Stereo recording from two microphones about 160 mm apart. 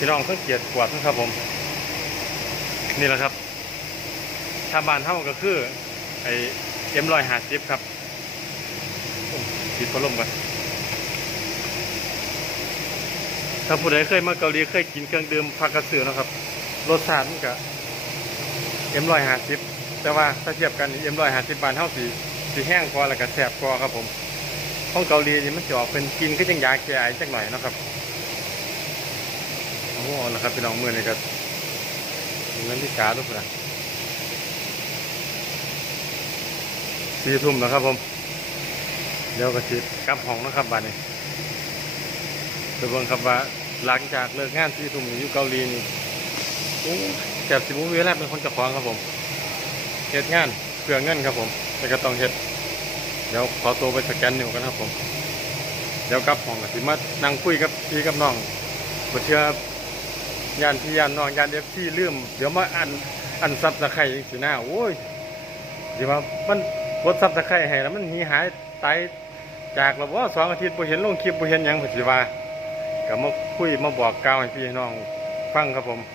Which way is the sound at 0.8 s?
15° left (ahead or behind).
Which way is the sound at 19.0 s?
10° left (ahead or behind).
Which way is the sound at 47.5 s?
5° left (ahead or behind).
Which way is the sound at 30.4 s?
5° left (ahead or behind).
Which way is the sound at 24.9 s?
15° left (ahead or behind).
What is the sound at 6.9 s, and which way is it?
Speech, 10° left (ahead or behind).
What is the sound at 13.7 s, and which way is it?
Speech, 5° left (ahead or behind).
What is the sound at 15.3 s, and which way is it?
Speech, 15° left (ahead or behind).